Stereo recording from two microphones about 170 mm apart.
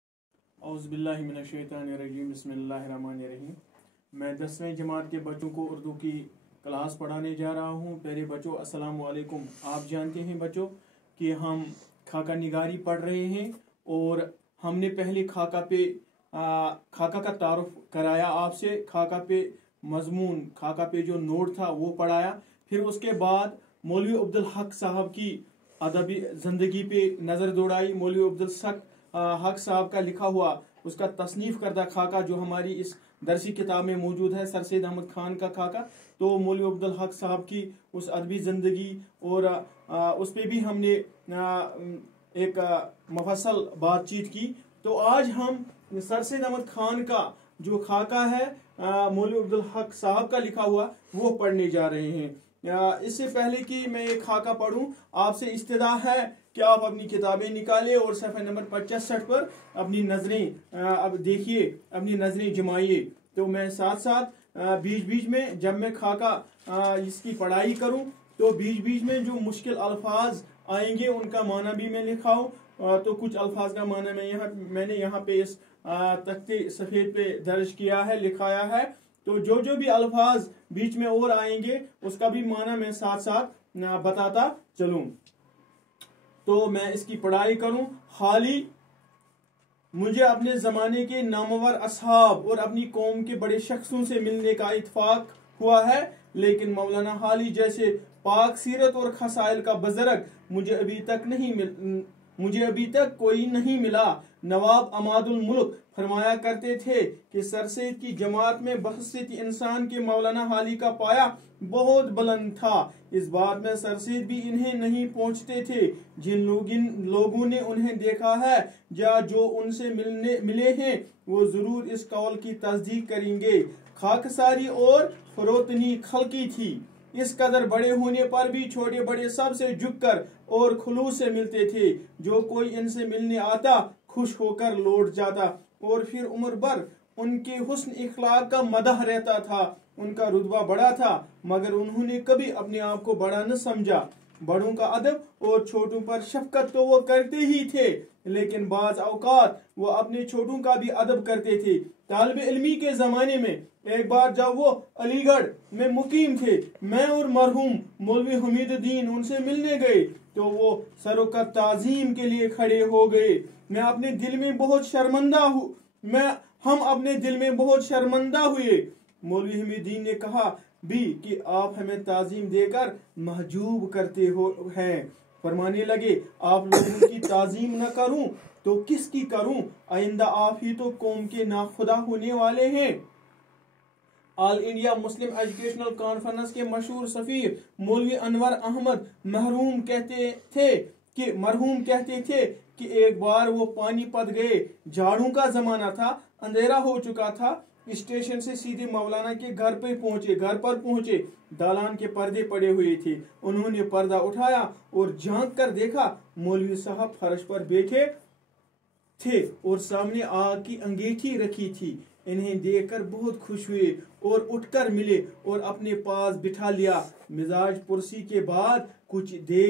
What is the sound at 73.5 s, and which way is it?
A man's voice, 30° left (ahead or behind).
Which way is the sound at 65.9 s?
25° left (ahead or behind).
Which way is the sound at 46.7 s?
30° left (ahead or behind).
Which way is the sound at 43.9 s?
30° left (ahead or behind).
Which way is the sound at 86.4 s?
25° left (ahead or behind).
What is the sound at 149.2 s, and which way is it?
A man's voice, 25° left (ahead or behind).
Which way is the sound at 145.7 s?
25° left (ahead or behind).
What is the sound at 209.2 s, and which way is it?
A man's voice, 25° left (ahead or behind).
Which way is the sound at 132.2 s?
30° left (ahead or behind).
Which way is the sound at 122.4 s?
25° left (ahead or behind).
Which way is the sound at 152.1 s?
25° left (ahead or behind).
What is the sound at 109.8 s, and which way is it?
Speech, 25° left (ahead or behind).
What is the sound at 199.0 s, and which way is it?
A man's voice, 25° left (ahead or behind).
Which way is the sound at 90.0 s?
25° left (ahead or behind).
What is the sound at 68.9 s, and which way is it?
A man's voice, 30° left (ahead or behind).